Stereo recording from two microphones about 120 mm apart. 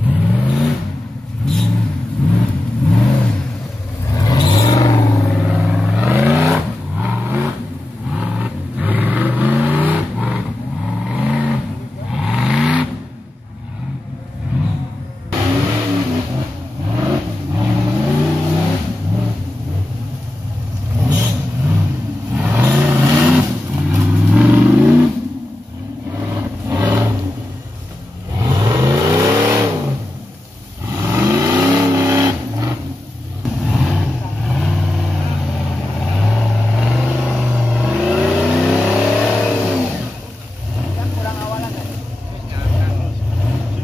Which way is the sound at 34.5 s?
Centre (ahead or behind).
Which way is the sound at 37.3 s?
Centre (ahead or behind).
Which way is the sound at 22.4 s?
15° right (ahead or behind).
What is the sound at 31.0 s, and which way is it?
Vehicle, 25° right (ahead or behind).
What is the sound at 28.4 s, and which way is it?
Vehicle, 25° right (ahead or behind).